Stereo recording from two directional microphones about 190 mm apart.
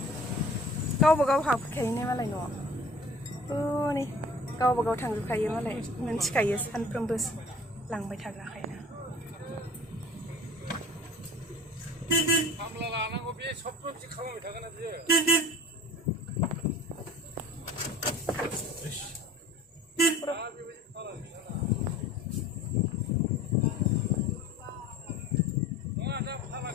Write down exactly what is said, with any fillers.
गावबा गाव हाबखायो ने मालाय न'आव हनै गावबा गाव थांजोबखायो मालाय मिन्थिखायो सानफ्रोमबो लांबाय थाग्राखायनो खामला लानांगौ बे सबबो बिदि खालामबाय थागोन बियो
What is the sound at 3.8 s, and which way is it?
A woman's voice, 15° left (ahead or behind).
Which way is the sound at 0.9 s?
5° left (ahead or behind).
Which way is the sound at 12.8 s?
65° right (ahead or behind).